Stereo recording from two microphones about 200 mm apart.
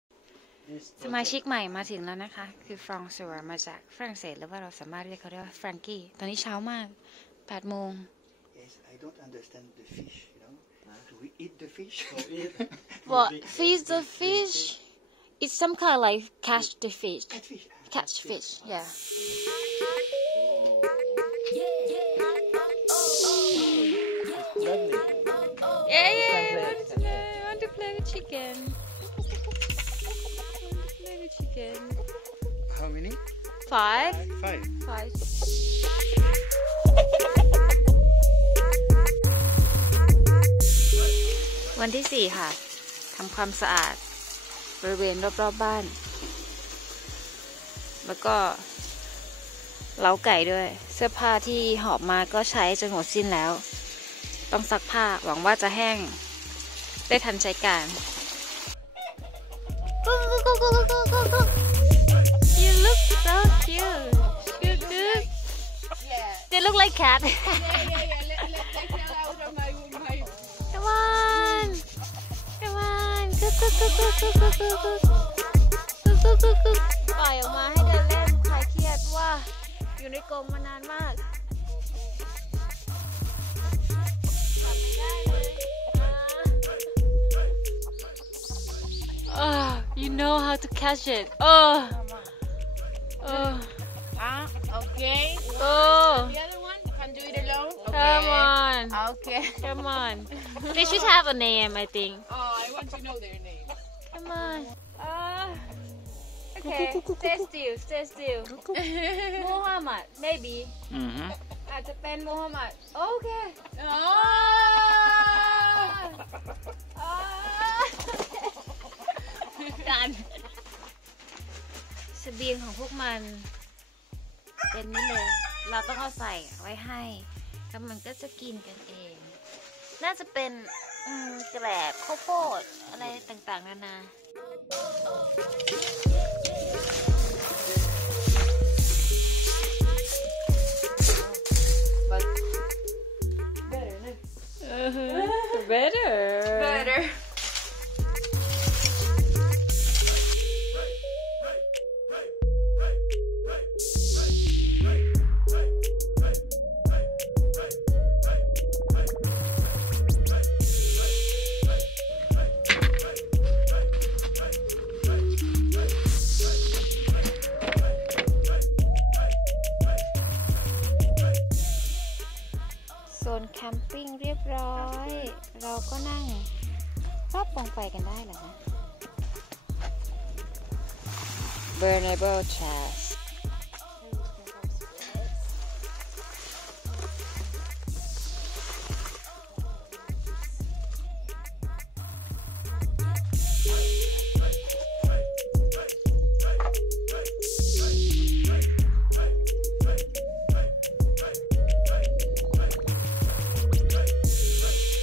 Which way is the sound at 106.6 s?
5° right (ahead or behind).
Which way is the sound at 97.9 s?
10° left (ahead or behind).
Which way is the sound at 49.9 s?
15° left (ahead or behind).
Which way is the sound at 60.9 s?
10° left (ahead or behind).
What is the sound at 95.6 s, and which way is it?
Sheep, 5° left (ahead or behind).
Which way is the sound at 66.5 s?
5° left (ahead or behind).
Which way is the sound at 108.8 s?
35° right (ahead or behind).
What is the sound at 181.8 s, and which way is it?
Speech, 25° left (ahead or behind).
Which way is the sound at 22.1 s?
Centre (ahead or behind).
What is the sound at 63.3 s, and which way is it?
Music, 5° left (ahead or behind).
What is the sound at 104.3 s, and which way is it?
Speech, 5° left (ahead or behind).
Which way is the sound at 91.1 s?
5° left (ahead or behind).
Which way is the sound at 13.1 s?
25° right (ahead or behind).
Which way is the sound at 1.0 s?
5° right (ahead or behind).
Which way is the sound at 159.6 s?
10° left (ahead or behind).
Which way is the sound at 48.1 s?
Centre (ahead or behind).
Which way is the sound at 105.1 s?
10° right (ahead or behind).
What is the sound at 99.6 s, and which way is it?
Speech, 5° left (ahead or behind).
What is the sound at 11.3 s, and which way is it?
Speech, centre (ahead or behind).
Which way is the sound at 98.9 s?
10° right (ahead or behind).